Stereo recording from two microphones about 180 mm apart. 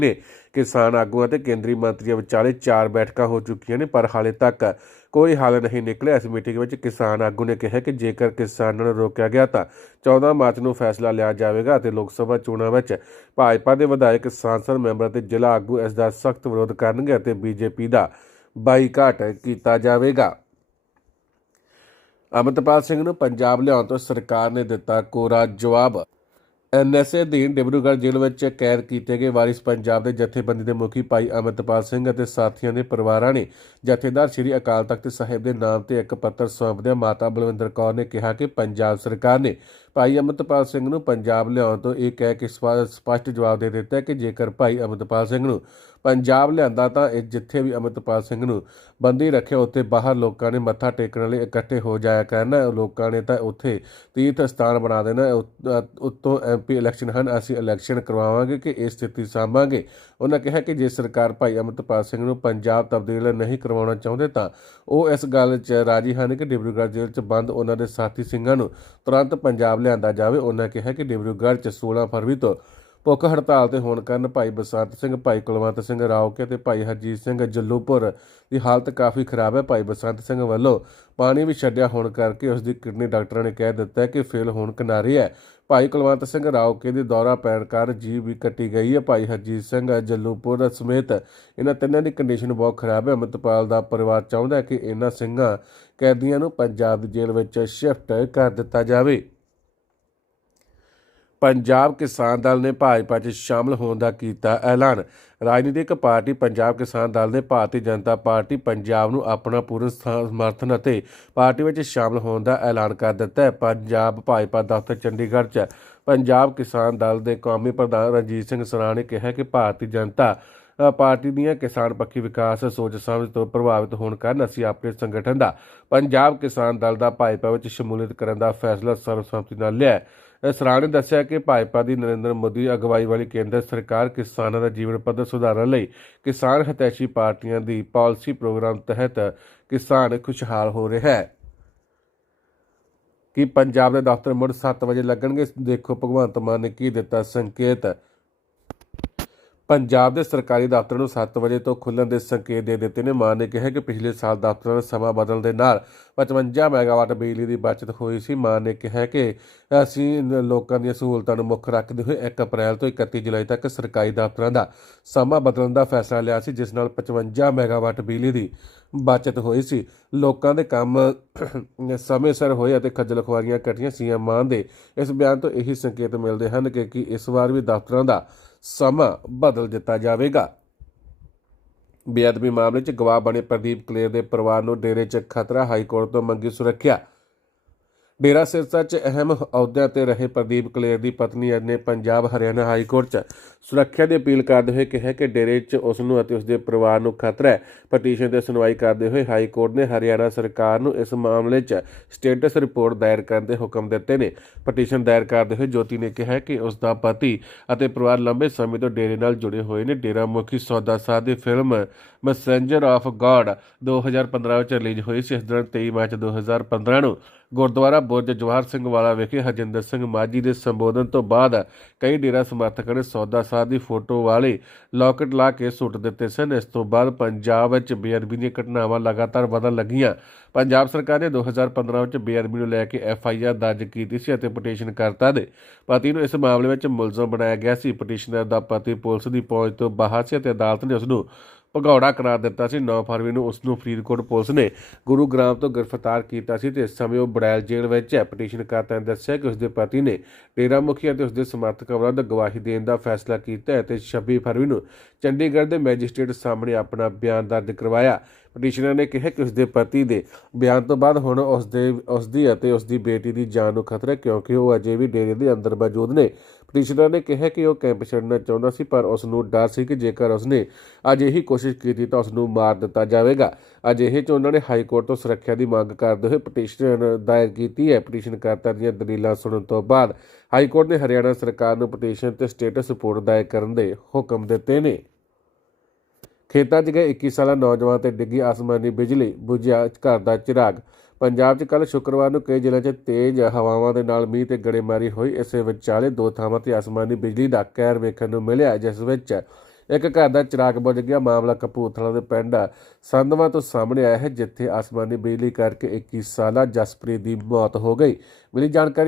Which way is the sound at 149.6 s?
20° left (ahead or behind).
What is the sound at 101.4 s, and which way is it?
Speech, 5° left (ahead or behind).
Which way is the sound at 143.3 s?
10° left (ahead or behind).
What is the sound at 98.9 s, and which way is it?
Speech, centre (ahead or behind).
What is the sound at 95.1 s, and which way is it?
Speech, 25° left (ahead or behind).